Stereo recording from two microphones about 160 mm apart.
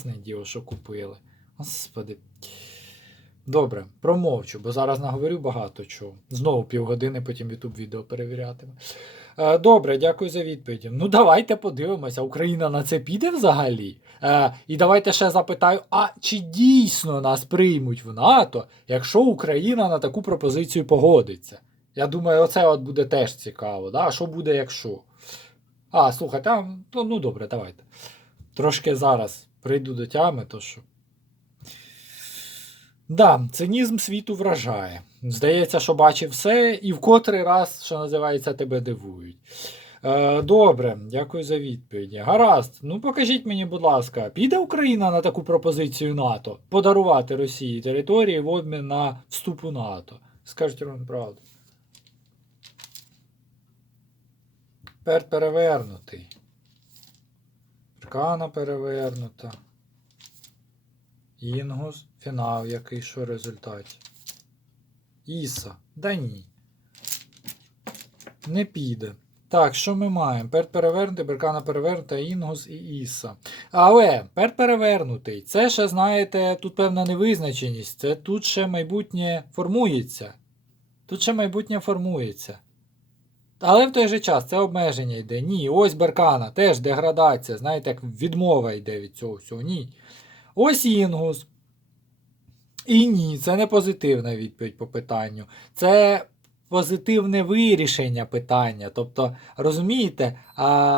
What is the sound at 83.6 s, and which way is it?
Speech, 35° right (ahead or behind).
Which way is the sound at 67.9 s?
60° right (ahead or behind).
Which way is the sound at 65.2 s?
25° right (ahead or behind).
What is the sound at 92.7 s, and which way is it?
Speech, 30° right (ahead or behind).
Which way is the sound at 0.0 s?
40° right (ahead or behind).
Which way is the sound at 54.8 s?
25° right (ahead or behind).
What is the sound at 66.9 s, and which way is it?
Coin, 50° right (ahead or behind).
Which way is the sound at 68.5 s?
25° right (ahead or behind).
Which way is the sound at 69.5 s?
40° right (ahead or behind).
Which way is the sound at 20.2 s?
40° right (ahead or behind).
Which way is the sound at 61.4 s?
20° right (ahead or behind).